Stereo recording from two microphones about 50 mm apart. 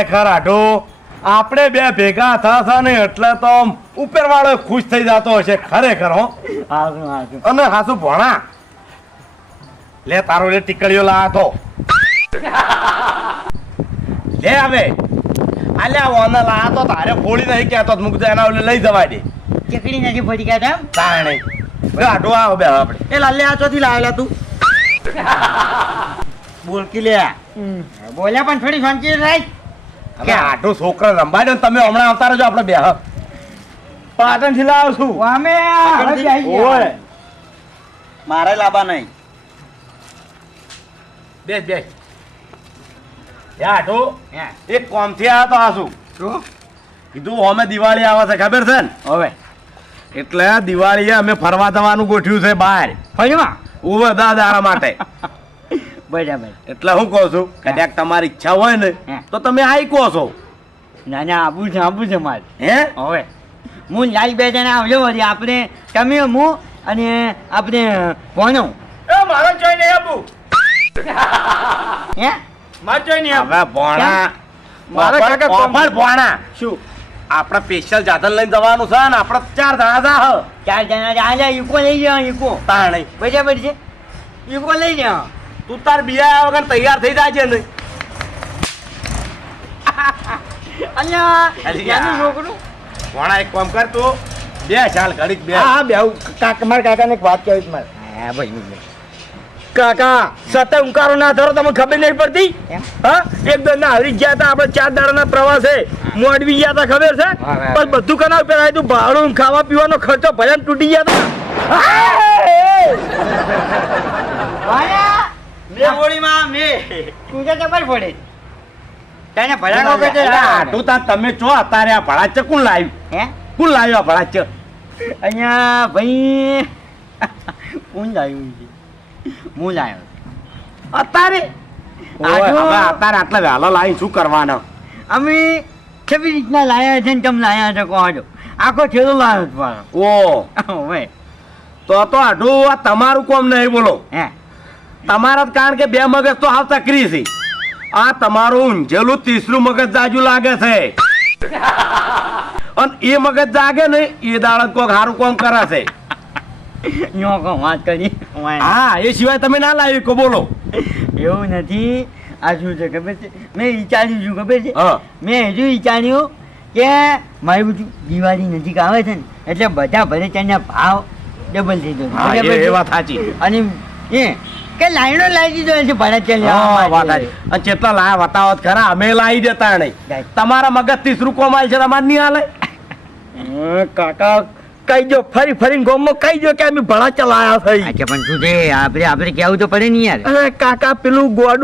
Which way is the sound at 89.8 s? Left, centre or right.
Centre.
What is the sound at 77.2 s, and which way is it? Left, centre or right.
A man's voice, centre.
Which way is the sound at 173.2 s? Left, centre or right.
Centre.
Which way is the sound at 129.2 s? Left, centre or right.
Centre.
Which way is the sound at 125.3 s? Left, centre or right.
Centre.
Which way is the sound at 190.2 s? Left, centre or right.
Centre.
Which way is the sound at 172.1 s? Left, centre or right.
Centre.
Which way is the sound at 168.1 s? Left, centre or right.
Centre.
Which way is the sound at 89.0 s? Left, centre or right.
Centre.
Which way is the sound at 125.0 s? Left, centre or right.
Centre.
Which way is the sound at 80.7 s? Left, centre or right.
Right.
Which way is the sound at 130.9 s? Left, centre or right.
Centre.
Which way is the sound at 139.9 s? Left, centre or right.
Centre.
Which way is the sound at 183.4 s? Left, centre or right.
Right.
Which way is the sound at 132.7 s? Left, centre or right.
Centre.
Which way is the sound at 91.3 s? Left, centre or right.
Centre.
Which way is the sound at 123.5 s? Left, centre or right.
Centre.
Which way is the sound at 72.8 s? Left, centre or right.
Centre.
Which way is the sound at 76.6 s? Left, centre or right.
Centre.